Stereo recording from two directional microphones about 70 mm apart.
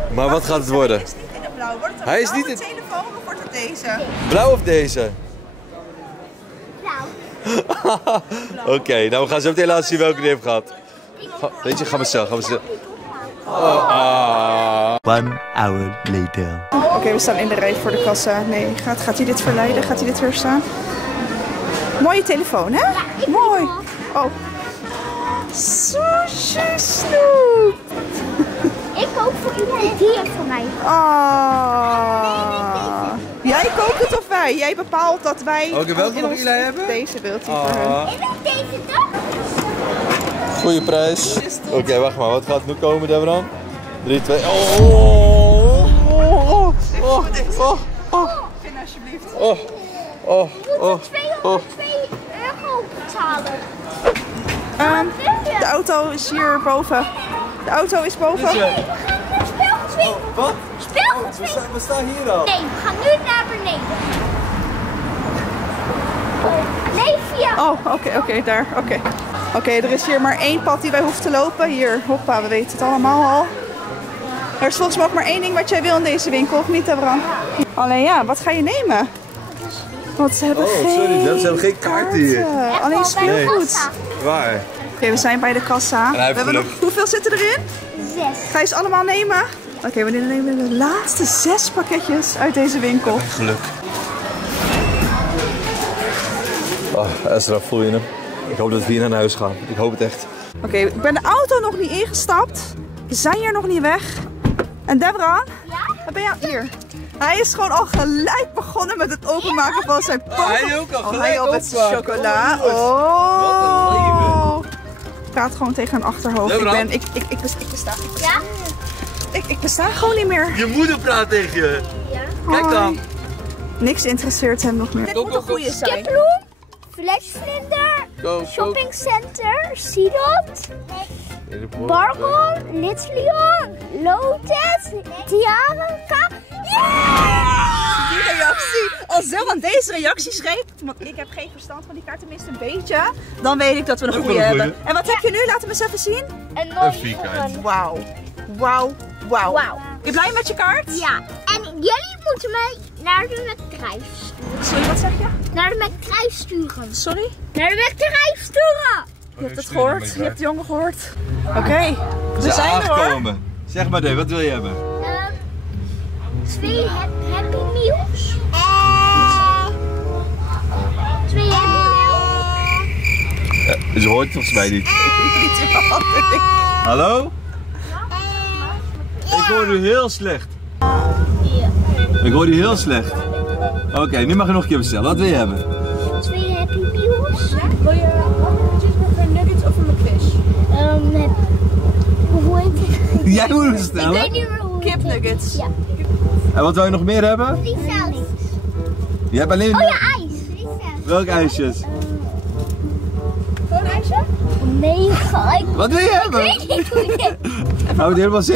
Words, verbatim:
Maar wat gaat het worden? Hij is niet in de blauw. Wordt het Hij is niet in de telefoon of wordt het deze? Blauw of deze? Blauw. Oké, okay, nou we gaan zo meteen laten zien welke die heeft gehad. Ga, weet je, gaan we snel, gaan we snel. Oh, ah. One hour later. Oké, okay, we staan in de rij voor de kassa. Nee, gaat, gaat hij dit verleiden? Gaat hij dit weer staan? Mooie telefoon, hè? Ja, mooi. Oh. Sushi Snoep. Ik koop voor iedereen die heeft voor mij. Ah. Jij koopt het of wij? Jij bepaalt dat wij. Oké, okay, welke wil jullie hebben? Deze wilt hij ah. voor hun. Ik wil deze toch? Goeie prijs. Oké, okay, wacht maar. Wat gaat er nu komen, Deborah? drie, twee. Oh, oh, oh, oh, oh, oh. Vind alsjeblieft. Oh, oh, oh, oh. twee euro betalen. Um, de auto is hier boven. De auto is boven. Dus, uh, nee, we gaan speelgoedwinkel. Oh, wat? Speelgoedwinkel. Oh, we, sta, we staan hier al. Nee, we gaan nu naar beneden. Nee, via. Oh, oké, okay, oké, okay, daar. Oké. Okay. Oké, okay, er is hier maar één pad die wij hoeven te lopen. Hier, hoppa, we weten het allemaal al. Er is volgens mij ook maar één ding wat jij wil in deze winkel, of niet, Abraham? Alleen ja, wat ga je nemen? Want ze hebben oh, geen sorry, ze hebben geen kaarten hier. Alleen speelgoed. Nee. Waar? Oké, okay, we zijn bij de kassa. We hebben nog, hoeveel zitten erin? Zes. Ga je ze allemaal nemen? Ja. Oké, okay, we nemen de laatste zes pakketjes uit deze winkel. Geluk. Oh, Ezra, voel je hem? Ik hoop dat we hier naar huis gaan. Ik hoop het echt. Oké, okay, ik ben de auto nog niet ingestapt. We zijn hier nog niet weg. En Deborah, ja? Wat ben je hier? Hij is gewoon al gelijk begonnen met het openmaken van zijn pot. Oh, hij ook al gelijk oh, met zijn chocola. Oh. Ik praat gewoon tegen een achterhoofd. Ik ben, ik, ik, ik, besta, ik besta. Ik besta. Ja? Ik, ik besta gewoon niet meer. Je moeder praat tegen je. Ja. Kijk dan. Niks interesseert hem nog meer. Dit moet een goede zijn. Skiploom, Flashvlinder, Shoppingcenter, Sidot, Bargon, Litzleon, Lotus, Tiara. Yeah! Die reactie. Als Zoran deze reactie schreef, want ik heb geen verstand van die kaart, tenminste een beetje, dan weet ik dat we een goede hebben. En wat heb je nu? Laten we eens even zien. Een vier-kaart. Wauw. Wauw. Wauw. Ben je blij met je kaart? Ja. En jullie moeten mij naar de McDrive sturen. Sorry, wat zeg je? Naar de McDrive sturen. Sorry? Naar de McDrive sturen. Je hebt het gehoord. Je hebt de jongen gehoord. Oké. Okay. We zijn, zijn er hoor. Zeg maar Dave, wat wil je hebben? Twee Happy Meals. Uh, twee Happy Meals. Ja, ze hoort het volgens mij niet. Uh, Hallo? Ja. Ik hoor u heel slecht. Ja. Ik hoor u heel slecht. Oké, okay, nu mag je nog een keer bestellen. Wat wil je hebben? Twee Happy Meals. Ja. Wil je cheeseburger, nuggets of een McFish? Um, hoe heet het? Jij moet het bestellen. Ik weet niet meer hoe. Kip nuggets. Ja. En wat wil je nog meer hebben? Drie saus. Je hebt alleen... Oh ja, ijs. Welke ijsjes? Uh, Gewoon ijsje? Nee, gelijk. Wat wil je hebben? Ik weet niet hoe je... Hou het helemaal zin.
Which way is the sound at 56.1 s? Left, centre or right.
Centre.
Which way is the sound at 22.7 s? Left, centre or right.
Left.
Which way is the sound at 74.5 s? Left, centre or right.
Centre.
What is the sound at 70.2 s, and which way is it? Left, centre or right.
A woman's voice, centre.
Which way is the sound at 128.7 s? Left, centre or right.
Left.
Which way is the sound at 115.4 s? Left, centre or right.
Centre.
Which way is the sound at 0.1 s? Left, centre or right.
Centre.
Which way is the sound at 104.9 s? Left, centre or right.
Left.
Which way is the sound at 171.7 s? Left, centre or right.
Left.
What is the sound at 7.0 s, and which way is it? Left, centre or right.
Speech, centre.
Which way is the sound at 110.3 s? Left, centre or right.
Centre.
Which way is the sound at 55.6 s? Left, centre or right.
Left.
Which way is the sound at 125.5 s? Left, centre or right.
Centre.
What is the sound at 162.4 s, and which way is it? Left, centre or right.
Speech, centre.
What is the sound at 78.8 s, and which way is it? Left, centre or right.
A woman's voice, centre.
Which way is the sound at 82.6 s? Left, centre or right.
Centre.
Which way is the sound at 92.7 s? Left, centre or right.
Centre.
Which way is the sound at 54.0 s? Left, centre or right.
Centre.